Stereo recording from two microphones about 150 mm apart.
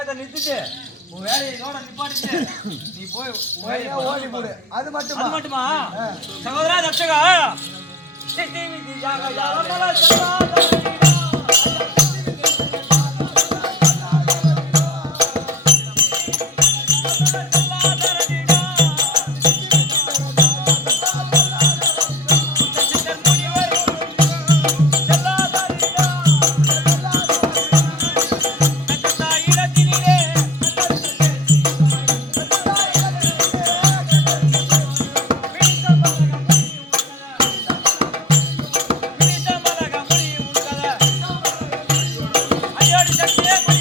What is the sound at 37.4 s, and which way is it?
Music, 35° right (ahead or behind).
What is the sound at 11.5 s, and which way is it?
Music, 30° right (ahead or behind).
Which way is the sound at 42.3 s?
40° right (ahead or behind).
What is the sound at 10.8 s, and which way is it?
Music, 50° right (ahead or behind).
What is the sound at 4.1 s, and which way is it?
A man's voice, 30° right (ahead or behind).